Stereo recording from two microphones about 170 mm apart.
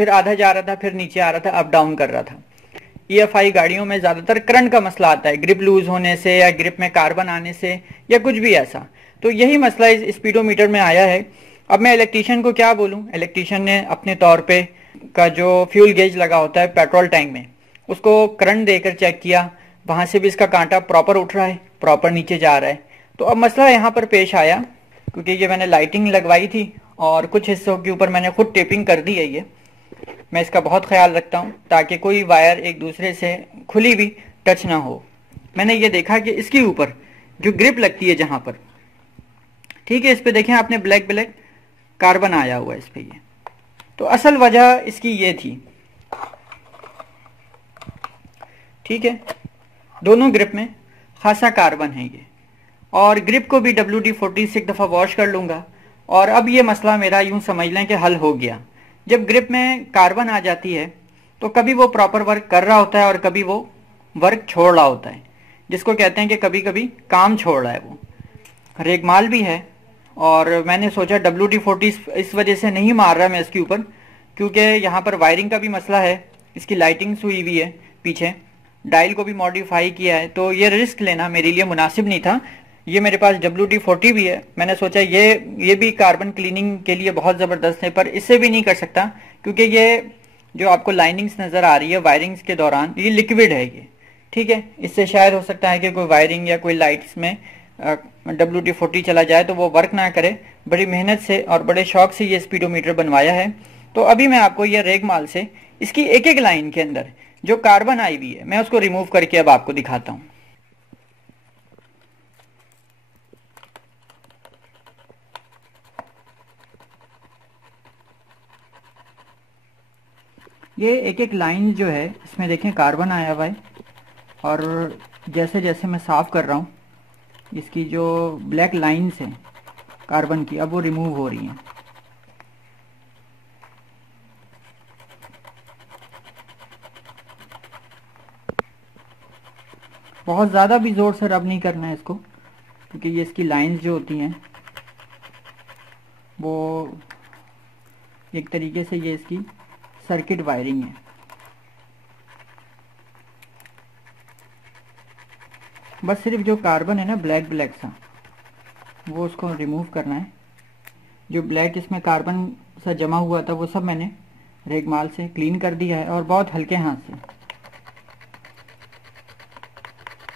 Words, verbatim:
फिर आधा जा रहा था, फिर नीचे आ रहा था, अप डाउन कर रहा था। ई एफ आई गाड़ियों में ज़्यादातर करंट का मसला आता है, ग्रिप लूज होने से या ग्रिप में कार्बन आने से या कुछ भी ऐसा। तो यही मसला इस स्पीडोमीटर में आया है। अब मैं इलेक्ट्रीशियन को क्या बोलूँ? इलेक्ट्रीशियन ने अपने तौर पे का जो फ्यूल गेज लगा होता है पेट्रोल टैंक में, उसको करंट देकर चेक किया, वहाँ से भी इसका कांटा प्रॉपर उठ रहा है, प्रॉपर नीचे जा रहा है। तो अब मसला यहाँ पर पेश आया, क्योंकि ये मैंने लाइटिंग लगवाई थी और कुछ हिस्सों के ऊपर मैंने खुद टेपिंग कर दी है। ये मैं इसका बहुत ख्याल रखता हूँ ताकि कोई वायर एक दूसरे से खुली भी टच ना हो। मैंने ये देखा कि इसके ऊपर जो ग्रिप लगती है जहाँ पर, ठीक है, इस पे देखें आपने ब्लैक ब्लैक कार्बन आया हुआ है इस पे। ये तो असल वजह इसकी ये थी, ठीक है, दोनों ग्रिप में खासा कार्बन है ये। और ग्रिप को भी डब्ल्यू डी फोर्टी से एक दफ़ा वॉश कर लूँगा और अब ये मसला मेरा यूँ समझ लें कि हल हो गया। जब ग्रिप में कार्बन आ जाती है तो कभी वो प्रॉपर वर्क कर रहा होता है और कभी वो वर्क छोड़ रहा होता है, जिसको कहते हैं कि कभी कभी काम छोड़ रहा है। वो रेगमाल भी है और मैंने सोचा डब्ल्यू डी फोर्टी इस वजह से नहीं मार रहा मैं इसके ऊपर, क्योंकि यहाँ पर वायरिंग का भी मसला है, इसकी लाइटिंग हुई हुई है पीछे, डायल को भी मॉडिफाई किया है, तो ये रिस्क लेना मेरे लिए मुनासिब नहीं था। ये मेरे पास डब्ल्यू डी फोर्टी भी है, मैंने सोचा ये ये भी कार्बन क्लीनिंग के लिए बहुत ज़बरदस्त है, पर इससे भी नहीं कर सकता क्योंकि ये जो आपको लाइनिंग्स नज़र आ रही है वायरिंग्स के दौरान, ये लिक्विड है ये, ठीक है। इससे शायद हो सकता है कि कोई वायरिंग या कोई लाइट्स में डब्ल्यू डी फोर्टी चला जाए तो वो वर्क ना करे। बड़ी मेहनत से और बड़े शौक से ये स्पीडोमीटर बनवाया है। तो अभी मैं आपको ये रेगमाल से इसकी एक एक लाइन के अंदर जो कार्बन आई हुई है मैं उसको रिमूव करके अब आपको दिखाता हूँ। ये एक एक लाइन जो है इसमें देखें कार्बन आया हुआ है और जैसे जैसे मैं साफ कर रहा हूँ इसकी जो ब्लैक लाइन्स हैं कार्बन की अब वो रिमूव हो रही हैं। बहुत ज़्यादा भी ज़ोर से रब नहीं करना है इसको, क्योंकि ये इसकी लाइंस जो होती हैं वो एक तरीके से ये इसकी सर्किट वायरिंग है। बस सिर्फ जो कार्बन है ना ब्लैक ब्लैक सा वो उसको रिमूव करना है। जो ब्लैक इसमें कार्बन सा जमा हुआ था वो सब मैंने रेगमाल से क्लीन कर दिया है और बहुत हल्के हाथ से।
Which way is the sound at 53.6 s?
10° right (ahead or behind).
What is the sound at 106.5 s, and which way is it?
A man's voice, 5° right (ahead or behind).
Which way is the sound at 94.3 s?
15° right (ahead or behind).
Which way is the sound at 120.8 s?
30° right (ahead or behind).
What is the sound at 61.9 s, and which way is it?
Speech, centre (ahead or behind).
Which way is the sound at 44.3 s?
15° right (ahead or behind).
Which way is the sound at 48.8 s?
5° right (ahead or behind).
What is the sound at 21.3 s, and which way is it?
A man's voice, 5° right (ahead or behind).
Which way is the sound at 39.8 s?
5° right (ahead or behind).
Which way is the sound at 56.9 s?
15° right (ahead or behind).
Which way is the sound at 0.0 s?
Centre (ahead or behind).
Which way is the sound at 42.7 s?
5° right (ahead or behind).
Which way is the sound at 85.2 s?
15° right (ahead or behind).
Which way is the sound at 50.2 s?
5° right (ahead or behind).